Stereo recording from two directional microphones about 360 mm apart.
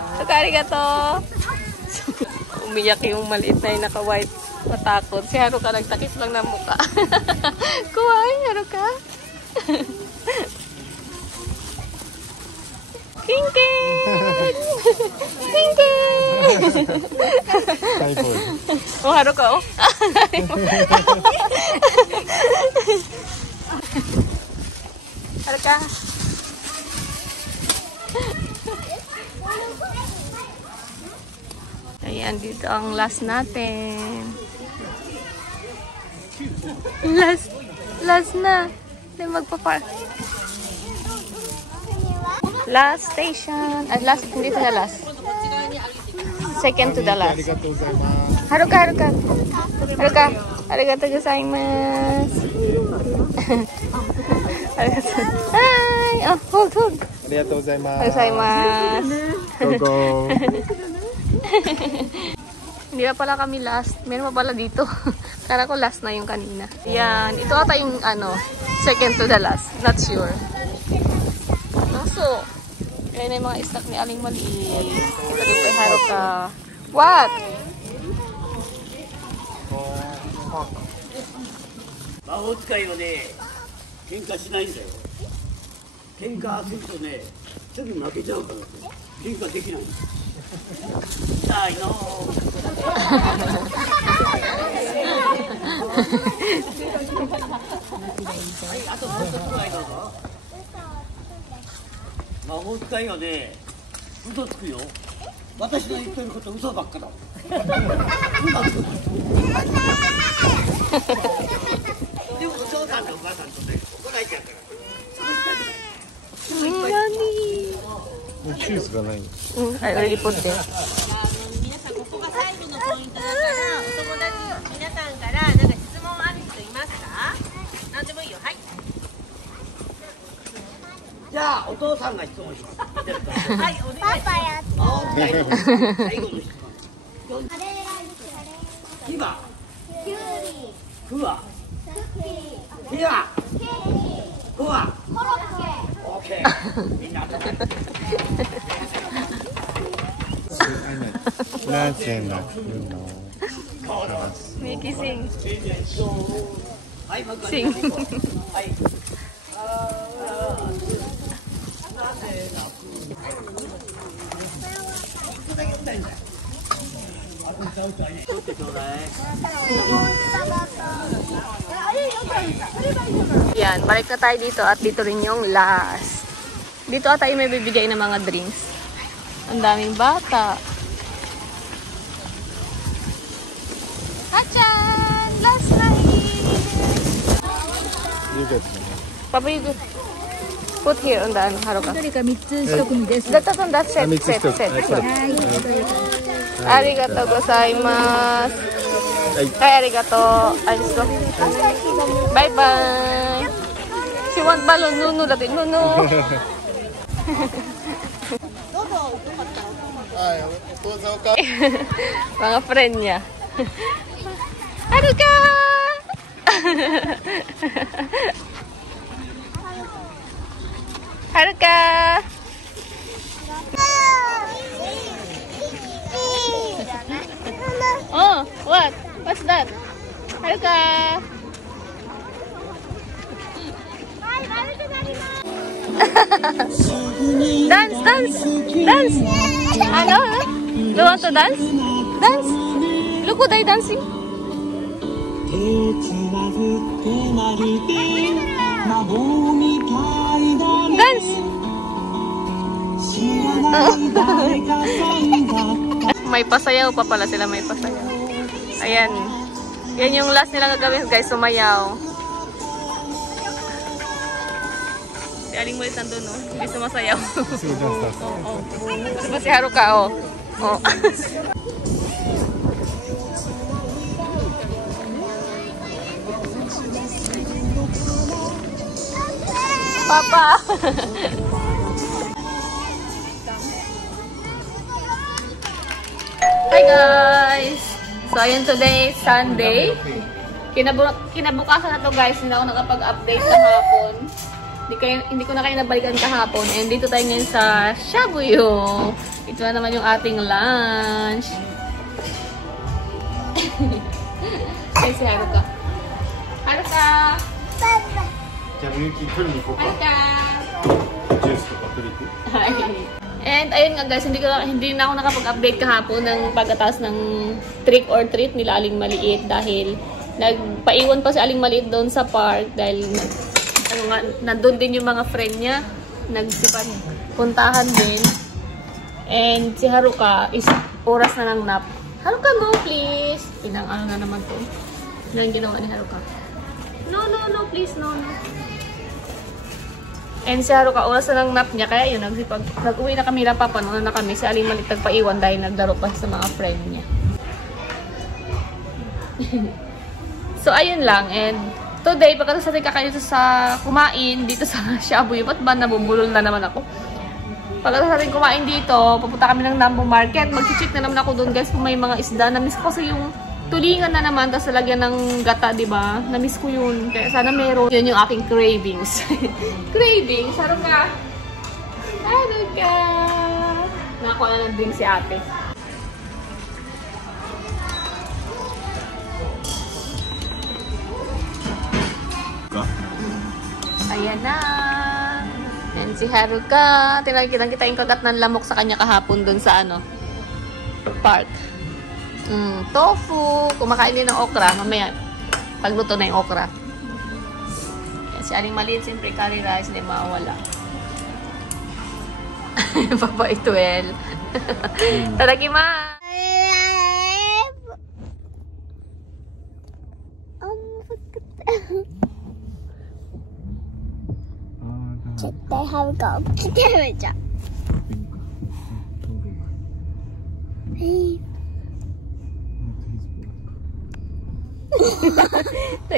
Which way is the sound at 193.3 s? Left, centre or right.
Centre.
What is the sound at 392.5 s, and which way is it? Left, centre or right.
A woman's voice, centre.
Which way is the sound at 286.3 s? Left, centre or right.
Centre.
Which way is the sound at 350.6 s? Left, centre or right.
Centre.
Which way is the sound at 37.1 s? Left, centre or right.
Centre.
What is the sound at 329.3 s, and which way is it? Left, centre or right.
Speech, centre.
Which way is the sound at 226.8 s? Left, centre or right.
Centre.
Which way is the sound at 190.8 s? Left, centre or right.
Centre.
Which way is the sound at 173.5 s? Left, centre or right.
Centre.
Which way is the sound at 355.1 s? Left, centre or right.
Centre.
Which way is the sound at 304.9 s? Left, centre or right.
Centre.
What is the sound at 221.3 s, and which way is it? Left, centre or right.
Speech, centre.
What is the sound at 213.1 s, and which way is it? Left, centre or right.
Speech, centre.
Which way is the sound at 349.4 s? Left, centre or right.
Centre.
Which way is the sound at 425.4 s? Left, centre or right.
Right.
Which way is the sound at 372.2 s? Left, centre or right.
Centre.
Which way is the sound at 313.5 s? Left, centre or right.
Centre.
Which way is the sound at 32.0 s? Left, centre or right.
Centre.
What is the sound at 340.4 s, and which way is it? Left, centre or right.
A woman's voice, centre.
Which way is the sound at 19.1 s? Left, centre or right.
Centre.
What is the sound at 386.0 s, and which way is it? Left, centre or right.
A woman's voice, centre.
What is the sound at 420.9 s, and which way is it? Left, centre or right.
A child's voice, right.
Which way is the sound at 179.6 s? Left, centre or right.
Centre.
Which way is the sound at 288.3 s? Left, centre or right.
Centre.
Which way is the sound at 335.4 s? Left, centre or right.
Centre.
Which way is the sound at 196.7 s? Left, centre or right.
Centre.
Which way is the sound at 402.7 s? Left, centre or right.
Centre.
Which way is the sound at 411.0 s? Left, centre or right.
Centre.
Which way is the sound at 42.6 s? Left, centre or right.
Centre.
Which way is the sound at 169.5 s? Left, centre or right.
Centre.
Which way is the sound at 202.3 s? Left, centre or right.
Centre.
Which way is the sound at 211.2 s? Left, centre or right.
Centre.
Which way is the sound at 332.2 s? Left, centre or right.
Centre.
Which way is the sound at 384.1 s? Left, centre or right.
Centre.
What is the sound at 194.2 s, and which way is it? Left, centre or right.
Speech, right.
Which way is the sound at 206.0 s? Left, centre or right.
Centre.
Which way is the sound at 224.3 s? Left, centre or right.
Centre.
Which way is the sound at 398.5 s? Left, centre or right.
Centre.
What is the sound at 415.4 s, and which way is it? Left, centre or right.
Speech, centre.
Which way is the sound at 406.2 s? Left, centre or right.
Right.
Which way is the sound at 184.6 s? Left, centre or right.
Centre.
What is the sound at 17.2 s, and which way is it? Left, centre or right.
Speech, centre.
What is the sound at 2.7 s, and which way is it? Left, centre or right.
Speech, centre.